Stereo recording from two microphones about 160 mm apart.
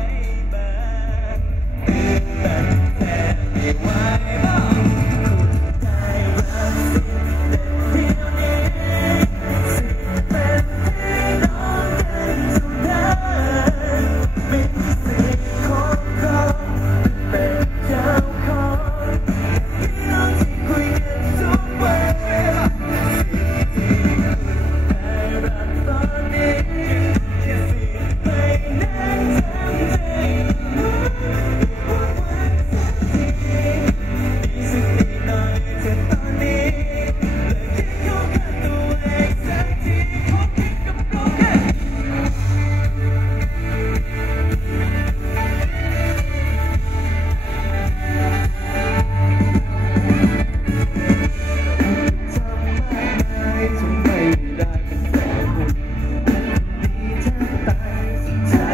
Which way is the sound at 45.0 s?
40° left (ahead or behind).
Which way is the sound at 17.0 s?
10° left (ahead or behind).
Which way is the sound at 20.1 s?
20° left (ahead or behind).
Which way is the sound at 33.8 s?
45° left (ahead or behind).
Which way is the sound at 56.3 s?
40° left (ahead or behind).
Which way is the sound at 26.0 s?
40° left (ahead or behind).